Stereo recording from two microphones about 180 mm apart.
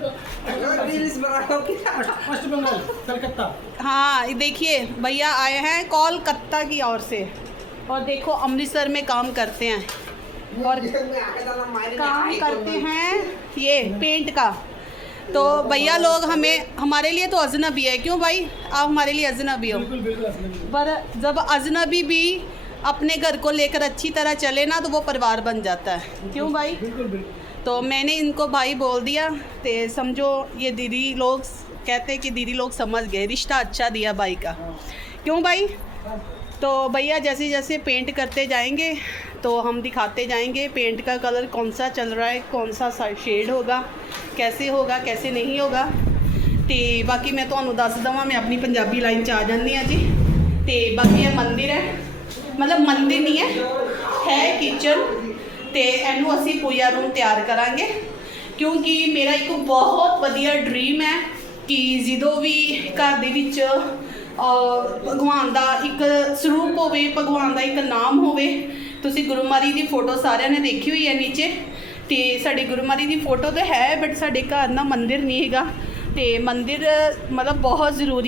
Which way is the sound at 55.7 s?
Centre (ahead or behind).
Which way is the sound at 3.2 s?
5° left (ahead or behind).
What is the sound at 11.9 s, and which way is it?
A woman's voice, 10° left (ahead or behind).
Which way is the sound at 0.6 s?
30° left (ahead or behind).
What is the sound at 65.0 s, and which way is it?
A woman's voice, 5° right (ahead or behind).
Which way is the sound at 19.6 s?
Centre (ahead or behind).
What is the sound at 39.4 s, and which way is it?
A woman's voice, centre (ahead or behind).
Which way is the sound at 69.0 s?
Centre (ahead or behind).